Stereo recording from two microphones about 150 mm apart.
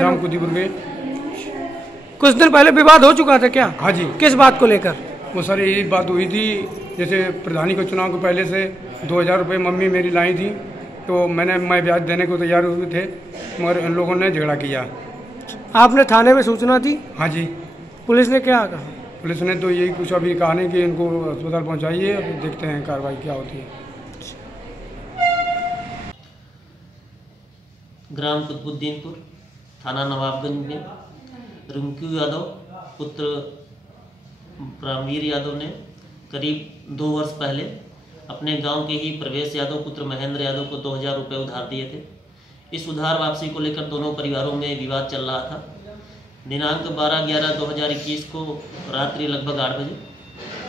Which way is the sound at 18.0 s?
15° left (ahead or behind).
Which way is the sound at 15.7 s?
15° left (ahead or behind).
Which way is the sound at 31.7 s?
Centre (ahead or behind).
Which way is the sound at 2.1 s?
10° left (ahead or behind).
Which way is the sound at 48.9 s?
Centre (ahead or behind).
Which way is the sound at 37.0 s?
Centre (ahead or behind).